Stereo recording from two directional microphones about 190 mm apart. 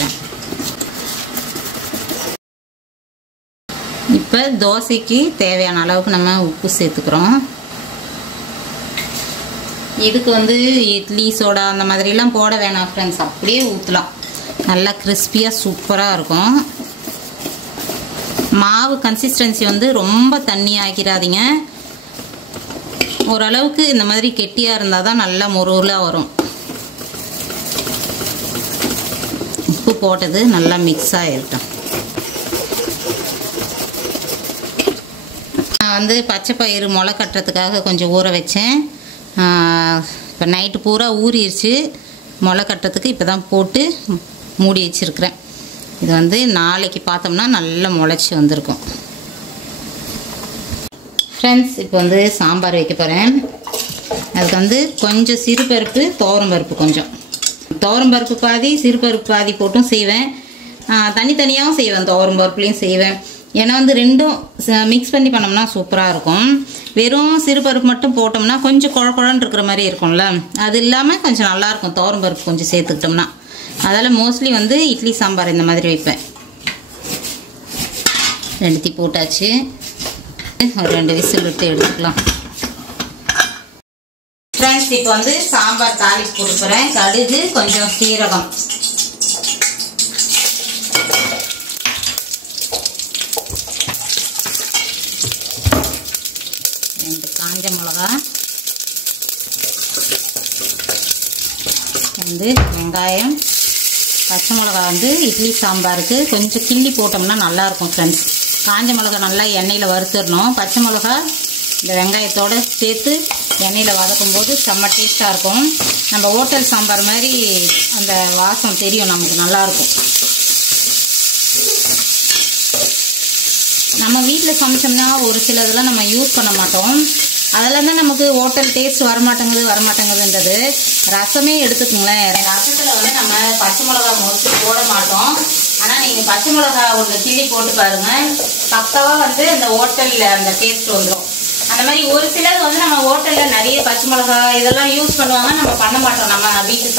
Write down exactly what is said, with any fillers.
இப்போ தோசைக்கு தேவையான அளவுக்கு நம்ம உப்பு சேர்த்துக்கிறோம். இதுக்கு வந்து இட்லி சோடா அந்த மாதிரிலாம் போட வேணாம் ஃப்ரெண்ட்ஸ், அப்படியே ஊற்றலாம். நல்லா கிறிஸ்பியாக சூப்பராக இருக்கும். மாவு கன்சிஸ்டன்சி வந்து ரொம்ப தண்ணி ஆக்கிடாதீங்க. ஓரளவுக்கு இந்த மாதிரி கெட்டியாக இருந்தால் தான் நல்லா முருகலாக வரும். உப்பு போட்டது நல்லா மிக்ஸ் ஆகிருக்கும். நான் வந்து பச்சை பயிறு முளை கட்டுறதுக்காக கொஞ்சம் ஊற வச்சேன். இப்போ நைட்டு பூரா ஊறிடுச்சு. முளை கட்டுறதுக்கு இப்போ தான் போட்டு மூடி வச்சுருக்கிறேன். இது வந்து நாளைக்கு பார்த்தோம்னா நல்லா முளைச்சி வந்திருக்கும். ஃப்ரெண்ட்ஸ், இப்போ வந்து சாம்பார் வைக்க போகிறேன். அதுக்கு வந்து கொஞ்சம் சிறுபருப்பு, துவரம்பருப்பு, கொஞ்சம் துவரம்பருப்பு பாதி சிறுபருப்பு பாதி போட்டும் செய்வேன். தனித்தனியாகவும் செய்வேன், துவரம்பருப்புலேயும் செய்வேன். ஏன்னா வந்து ரெண்டும் மிக்ஸ் பண்ணி பண்ணோம்னா சூப்பராக இருக்கும். வெறும் சிறுபருப்பு மட்டும் போட்டோம்னா கொஞ்சம் குழ குழன்னு இருக்கிற மாதிரி இருக்கும்ல, அது இல்லாமல் கொஞ்சம் நல்லாயிருக்கும் துவரம்பருப்பு கொஞ்சம் சேர்த்துக்கிட்டோம்னா. அதால் மோஸ்ட்லி வந்து இட்லி சாம்பார் இந்த மாதிரி வைப்பேன். ரெண்டுத்தி போட்டாச்சு. ஒரு ரெண்டு விசில் விட்டு எடுத்துக்கலாம். ஃப்ரெண்ட்ஸ், இப்போ வந்து சாம்பார் தாளிப்பு கொடுக்குறேன். கடுகு, கொஞ்சம் சீரகம், ரெண்டு காஞ்ச மிளகா, வந்து வெங்காயம், பச்சை மிளகா. வந்து இட்லி சாம்பாருக்கு கொஞ்சம் கிள்ளி போட்டோம்னா நல்லாயிருக்கும் ஃப்ரெண்ட்ஸ். காஞ்ச மிளகா நல்லா எண்ணெயில் வறுத்துடணும். பச்சை மிளகா இந்த வெங்காயத்தோடு சேர்த்து எண்ணெயில் வதக்கும் போது செம்ம டேஸ்ட்டாக இருக்கும். நம்ம ஹோட்டல் சாம்பார் மாதிரி அந்த வாசம் தெரியும், நமக்கு நல்லாயிருக்கும். நம்ம வீட்டில் சமைச்சோம்னா ஒரு சில இதெல்லாம் நம்ம யூஸ் பண்ண மாட்டோம். அதில் தான் நமக்கு ஹோட்டல் டேஸ்ட் வரமாட்டேங்குது வரமாட்டேங்குதுன்றது. ரசமே எடுத்துக்கோங்களேன். ரசத்தில் வந்து நம்ம பச்சை மிளகா மோஸ்ட்லி போட மாட்டோம். ஆனால் நீங்கள் பச்சை மிளகா ஒன்று கிள்ளி போட்டு பாருங்கள், பக்காவாக வந்து அந்த ஹோட்டலில் அந்த டேஸ்ட் வந்துடும். அந்த மாதிரி ஒரு சிலது வந்து நம்ம ஹோட்டலில் நிறைய பச்சை மிளகா இதெல்லாம் யூஸ் பண்ணுவாங்க, நம்ம பண்ண மாட்டோம் நம்ம வீட்டு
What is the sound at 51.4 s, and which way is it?
Speech, 30° right (ahead or behind).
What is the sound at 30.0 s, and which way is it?
A woman's voice, 60° right (ahead or behind).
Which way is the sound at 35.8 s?
45° right (ahead or behind).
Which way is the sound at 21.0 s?
65° right (ahead or behind).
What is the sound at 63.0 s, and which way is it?
Speech, 45° right (ahead or behind).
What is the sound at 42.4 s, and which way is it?
Speech, 55° right (ahead or behind).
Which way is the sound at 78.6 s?
50° right (ahead or behind).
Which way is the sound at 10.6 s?
55° right (ahead or behind).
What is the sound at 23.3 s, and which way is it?
A woman's voice, 65° right (ahead or behind).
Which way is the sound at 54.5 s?
55° right (ahead or behind).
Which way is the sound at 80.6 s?
60° right (ahead or behind).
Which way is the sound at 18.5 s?
60° right (ahead or behind).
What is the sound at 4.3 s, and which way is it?
Speech, 60° right (ahead or behind).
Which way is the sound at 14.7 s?
65° right (ahead or behind).